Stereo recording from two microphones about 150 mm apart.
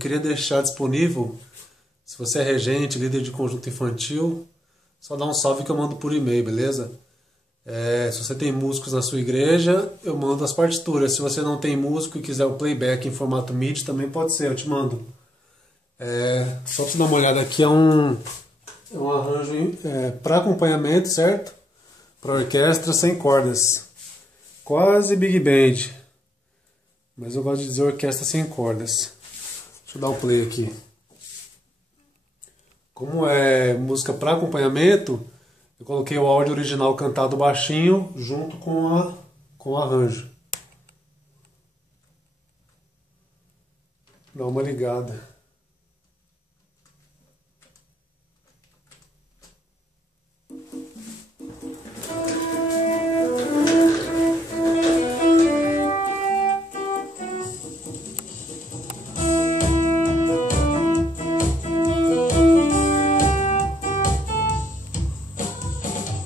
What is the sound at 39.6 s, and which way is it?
Speech, 25° left (ahead or behind).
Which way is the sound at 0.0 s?
Centre (ahead or behind).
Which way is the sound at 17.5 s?
30° left (ahead or behind).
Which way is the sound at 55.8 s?
60° left (ahead or behind).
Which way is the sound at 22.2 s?
25° left (ahead or behind).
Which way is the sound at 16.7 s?
60° left (ahead or behind).